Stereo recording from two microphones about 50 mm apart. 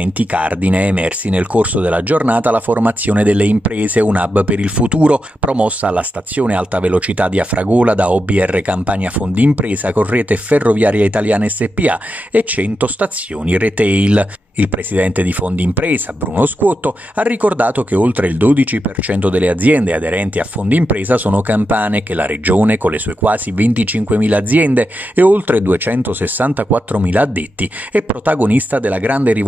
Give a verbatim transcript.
cardine emersi nel corso della giornata la formazione delle imprese Un Hub per il futuro, promossa alla stazione alta velocità di Afragola da O B R Campania Fondimpresa con Rete Ferroviaria Italiana S P A e cento stazioni retail. Il presidente di Fondimpresa, Bruno Squotto, ha ricordato che oltre il dodici per cento delle aziende aderenti a Fondimpresa sono campane, che la regione, con le sue quasi venticinquemila aziende e oltre duecentosessantaquattromila addetti, è protagonista della grande rivoluzione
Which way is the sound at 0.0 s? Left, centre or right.
Right.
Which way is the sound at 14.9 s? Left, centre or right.
Right.